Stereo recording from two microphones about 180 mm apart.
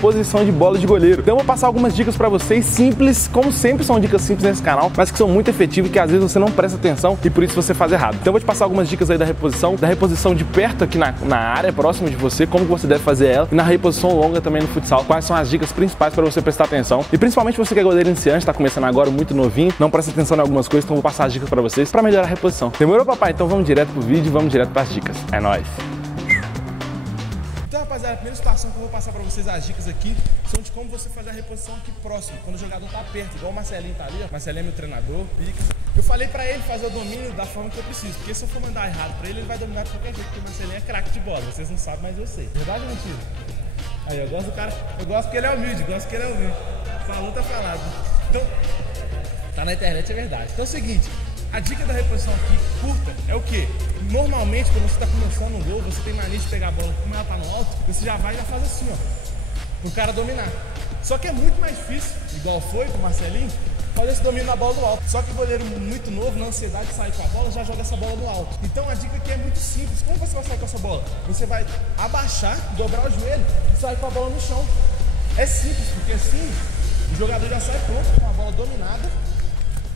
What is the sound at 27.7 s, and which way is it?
Speech, 65° right (ahead or behind).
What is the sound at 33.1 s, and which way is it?
Speech, 70° right (ahead or behind).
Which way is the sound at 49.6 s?
55° right (ahead or behind).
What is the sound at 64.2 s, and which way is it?
Speech, 60° right (ahead or behind).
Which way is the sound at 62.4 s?
60° right (ahead or behind).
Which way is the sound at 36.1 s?
55° right (ahead or behind).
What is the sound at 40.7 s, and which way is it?
Speech, 50° right (ahead or behind).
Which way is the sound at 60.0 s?
55° right (ahead or behind).